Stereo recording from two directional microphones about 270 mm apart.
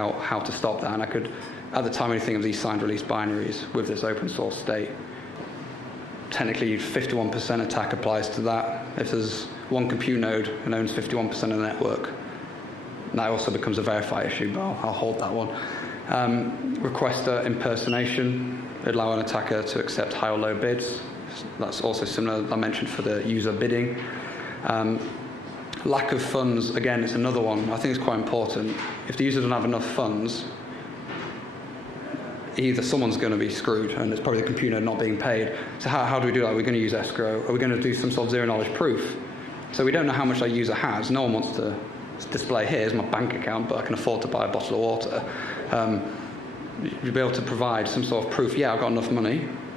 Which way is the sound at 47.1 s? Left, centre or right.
Centre.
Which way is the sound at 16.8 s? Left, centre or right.
Centre.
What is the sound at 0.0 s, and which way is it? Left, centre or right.
Speech, centre.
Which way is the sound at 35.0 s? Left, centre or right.
Centre.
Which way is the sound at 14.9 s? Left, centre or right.
Centre.